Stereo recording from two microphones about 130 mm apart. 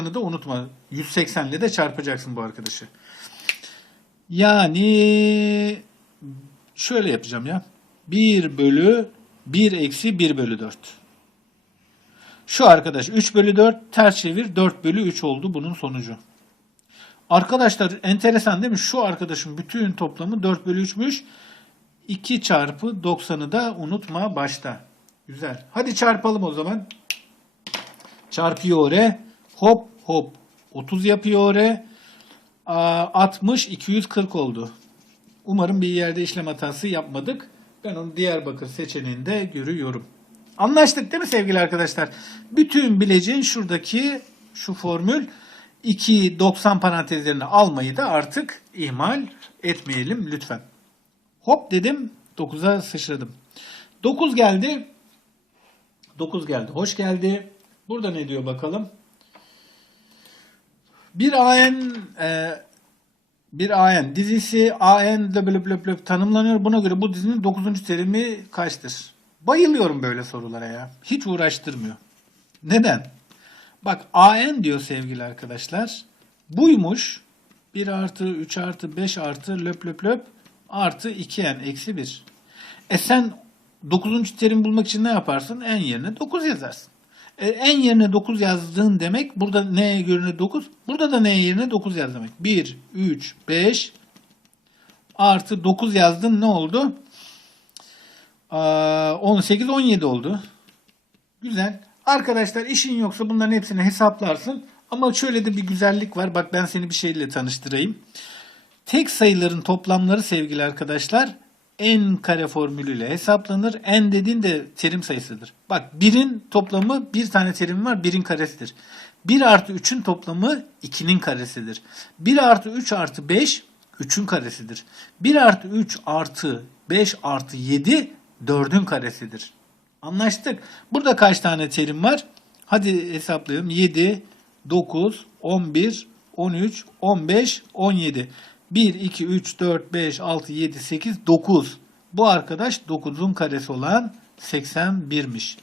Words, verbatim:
da unutma. yüz seksen ile de çarpacaksın bu arkadaşı. Yani şöyle yapacağım ya. bir bölü bir eksi bir bölü dört. Şu arkadaş üç bölü dört, ters çevir, dört bölü üç oldu bunun sonucu. Arkadaşlar enteresan değil mi? Şu arkadaşın bütün toplamı dört bölü üçmüş. iki çarpı doksanı da unutma başta. Güzel. Hadi çarpalım o zaman. Çarpıyor re. Hop hop. otuz yapıyor re. altmış, iki yüz kırk oldu. Umarım bir yerde işlem hatası yapmadık. Ben onu Diyarbakır seçeneğinde görüyorum. Anlaştık değil mi sevgili arkadaşlar? Bütün bileceğin şuradaki şu formül iki doksan parantezlerini almayı da artık ihmal etmeyelim lütfen. Hop dedim, dokuza sıçradım. dokuz geldi. dokuz geldi. Hoş geldi. Burada ne diyor bakalım? Bir A N e, bir A N dizisi A N blöp blöp blöp tanımlanıyor. Buna göre bu dizinin dokuzuncu terimi kaçtır? Bayılıyorum böyle sorulara ya. Hiç uğraştırmıyor. Neden? Bak A N diyor sevgili arkadaşlar. Buymuş. bir artı üç artı beş artı löp löp löp artı iki n eksi bir. E sen dokuzuncu terim bulmak için ne yaparsın? N yerine dokuz yazarsın. E, N yerine dokuz yazdığın demek burada N yerine dokuz. Burada da N yerine dokuz yaz demek. bir, üç, beş artı dokuz yazdın ne oldu? on sekiz, on yedi oldu. Güzel. Arkadaşlar işin yoksa bunların hepsini hesaplarsın. Ama şöyle de bir güzellik var. Bak ben seni bir şeyle tanıştırayım. Tek sayıların toplamları sevgili arkadaşlar n kare formülüyle hesaplanır. N dediğin de terim sayısıdır. Bak birin toplamı bir tane terim var. birin karesidir. bir artı üçün toplamı ikinin karesidir. bir artı üç artı beş üçün karesidir. bir artı üç artı beş artı yedi dördün karesidir. Anlaştık. Burada kaç tane terim var? Hadi hesaplayalım. yedi, dokuz, on bir, on üç, on beş, on yedi. bir, iki, üç, dört, beş, altı, yedi, sekiz, dokuz. Bu arkadaş dokuzun karesi olan seksen birmiş.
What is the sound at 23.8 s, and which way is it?
Speech, 25° left (ahead or behind).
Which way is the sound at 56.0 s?
30° left (ahead or behind).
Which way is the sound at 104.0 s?
30° left (ahead or behind).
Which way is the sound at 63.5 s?
30° left (ahead or behind).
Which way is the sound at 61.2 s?
30° left (ahead or behind).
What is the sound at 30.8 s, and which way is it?
A man's voice, 45° left (ahead or behind).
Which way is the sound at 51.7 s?
40° left (ahead or behind).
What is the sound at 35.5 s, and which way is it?
A man's voice, 45° left (ahead or behind).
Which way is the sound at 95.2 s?
35° left (ahead or behind).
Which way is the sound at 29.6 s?
5° left (ahead or behind).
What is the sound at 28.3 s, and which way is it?
A man's voice, 35° left (ahead or behind).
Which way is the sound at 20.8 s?
40° left (ahead or behind).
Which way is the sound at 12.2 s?
40° left (ahead or behind).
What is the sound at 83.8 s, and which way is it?
Speech, 40° left (ahead or behind).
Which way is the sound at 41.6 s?
25° left (ahead or behind).